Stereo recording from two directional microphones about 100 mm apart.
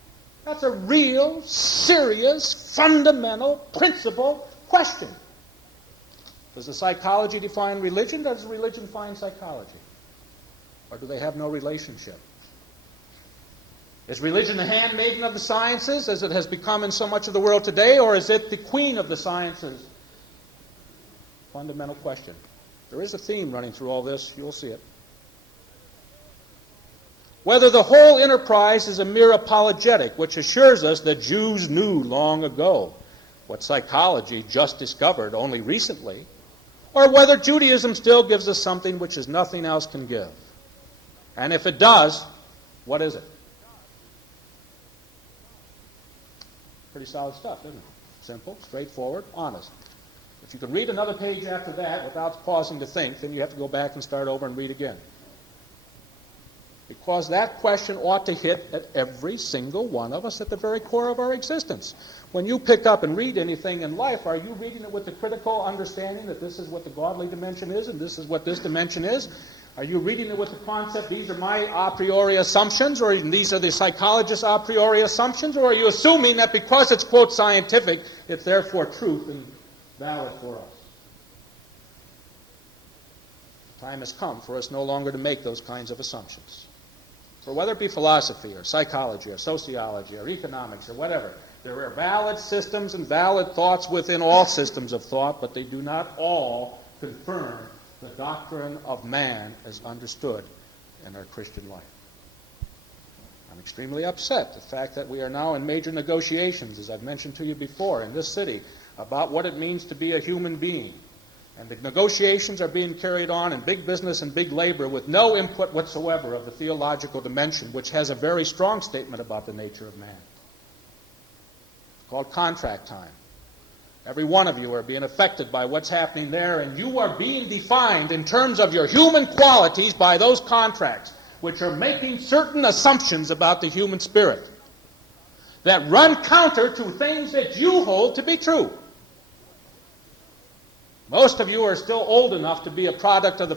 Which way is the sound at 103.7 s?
35° left (ahead or behind).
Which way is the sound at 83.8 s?
35° left (ahead or behind).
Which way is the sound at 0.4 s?
35° left (ahead or behind).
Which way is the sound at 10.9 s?
40° left (ahead or behind).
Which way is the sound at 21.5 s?
40° left (ahead or behind).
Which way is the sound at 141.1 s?
40° left (ahead or behind).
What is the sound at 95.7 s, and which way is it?
A man's voice, 35° left (ahead or behind).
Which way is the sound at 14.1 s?
35° left (ahead or behind).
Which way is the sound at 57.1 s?
35° left (ahead or behind).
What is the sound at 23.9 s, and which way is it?
A man's voice, 40° left (ahead or behind).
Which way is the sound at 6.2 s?
35° left (ahead or behind).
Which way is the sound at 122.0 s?
35° left (ahead or behind).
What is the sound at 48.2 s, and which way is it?
A man's voice, 35° left (ahead or behind).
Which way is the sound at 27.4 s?
40° left (ahead or behind).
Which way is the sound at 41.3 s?
35° left (ahead or behind).